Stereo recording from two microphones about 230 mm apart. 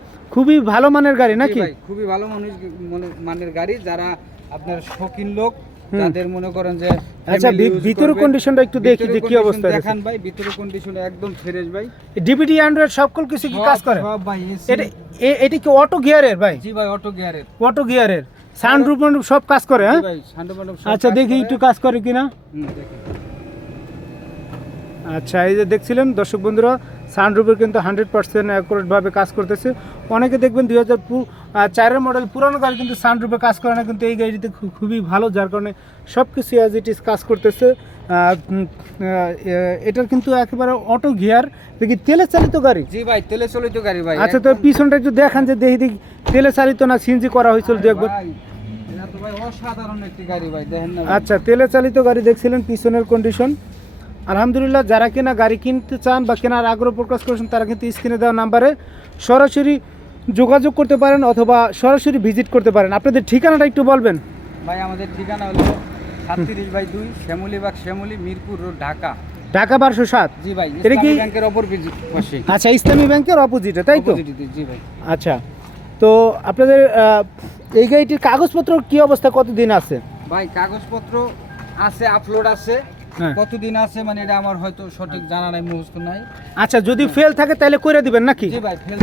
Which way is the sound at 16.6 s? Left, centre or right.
Left.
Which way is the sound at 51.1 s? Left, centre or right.
Centre.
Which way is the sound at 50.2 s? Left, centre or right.
Left.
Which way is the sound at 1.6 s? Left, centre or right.
Right.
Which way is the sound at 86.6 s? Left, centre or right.
Centre.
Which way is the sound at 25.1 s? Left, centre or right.
Centre.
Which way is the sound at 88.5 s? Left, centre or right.
Centre.